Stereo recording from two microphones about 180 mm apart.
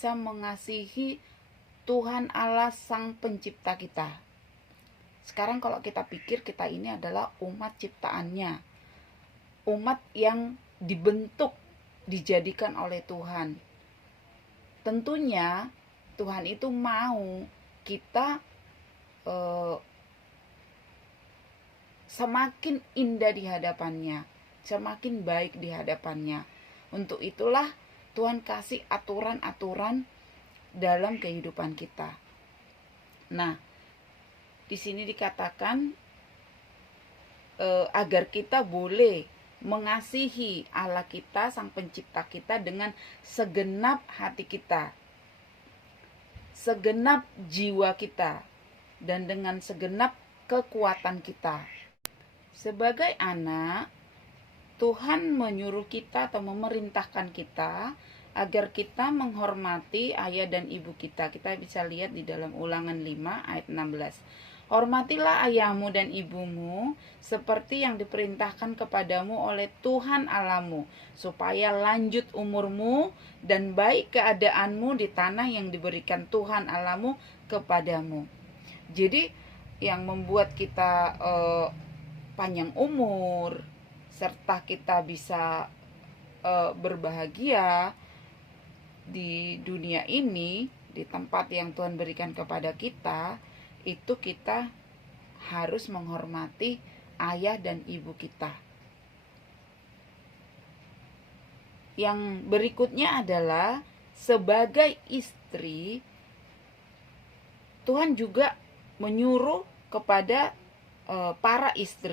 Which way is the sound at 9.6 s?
25° left (ahead or behind).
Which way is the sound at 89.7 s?
20° left (ahead or behind).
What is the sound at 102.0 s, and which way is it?
A woman's voice, 25° left (ahead or behind).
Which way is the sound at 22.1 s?
20° left (ahead or behind).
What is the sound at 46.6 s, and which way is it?
A woman's voice, 25° left (ahead or behind).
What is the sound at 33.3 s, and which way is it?
Speech, 25° left (ahead or behind).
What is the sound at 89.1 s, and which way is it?
Speech, 25° left (ahead or behind).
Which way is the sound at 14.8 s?
25° left (ahead or behind).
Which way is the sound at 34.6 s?
25° left (ahead or behind).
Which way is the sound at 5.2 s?
25° left (ahead or behind).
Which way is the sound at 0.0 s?
20° left (ahead or behind).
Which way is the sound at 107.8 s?
25° left (ahead or behind).